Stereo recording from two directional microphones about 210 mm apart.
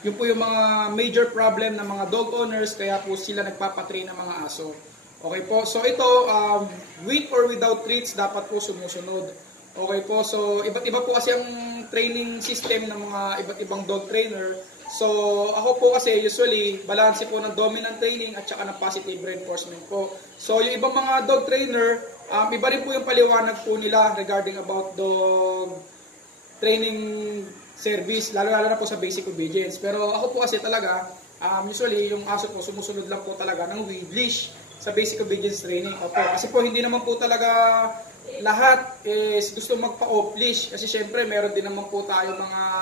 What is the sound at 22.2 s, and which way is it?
Speech, 15° right (ahead or behind).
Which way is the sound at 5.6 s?
15° right (ahead or behind).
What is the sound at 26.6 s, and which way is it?
Speech, 15° right (ahead or behind).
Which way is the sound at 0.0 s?
15° right (ahead or behind).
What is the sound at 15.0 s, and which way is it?
Speech, 15° right (ahead or behind).